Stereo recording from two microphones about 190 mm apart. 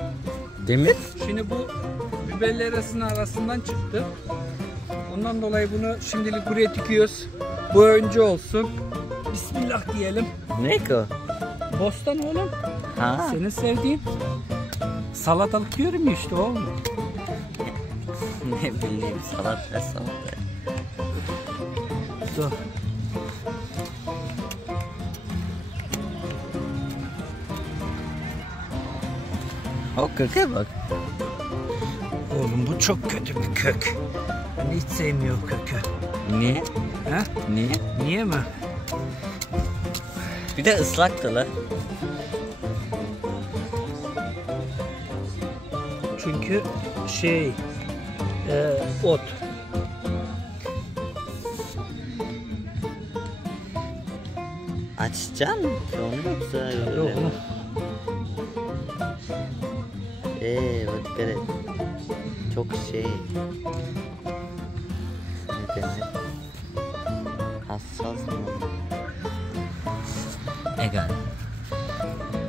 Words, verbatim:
Demir? Şimdi bu biberler arasından çıktı. Ondan dolayı bunu şimdilik buraya dikiyoruz. Bu önce olsun. Bismillah diyelim. Ne ki o? Bostan oğlum. Ha. Senin sevdiğin. Salatalık diyorum ya işte oğlum. Ne bileyim salat ve salata. Dur. O köke bak. Oğlum bu çok kötü bir kök. Ben hiç sevmiyorum kökü. Niye? Ha? Niye? Niye mi? Bir de ıslaktı la. Çünkü şey e, ot. Açacaksın mı? Onu yoksa yok mu? Eee bak dikkat et. Çok şey. Ne denir? Hassas mı? Egal.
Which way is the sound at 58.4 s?
Centre (ahead or behind).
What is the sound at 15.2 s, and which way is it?
Speech, 15° right (ahead or behind).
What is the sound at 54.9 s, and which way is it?
Speech, centre (ahead or behind).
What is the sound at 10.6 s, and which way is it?
Speech, 10° left (ahead or behind).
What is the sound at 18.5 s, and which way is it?
Speech, 5° left (ahead or behind).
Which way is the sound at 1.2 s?
Centre (ahead or behind).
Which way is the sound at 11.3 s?
Centre (ahead or behind).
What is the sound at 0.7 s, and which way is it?
Speech, 20° left (ahead or behind).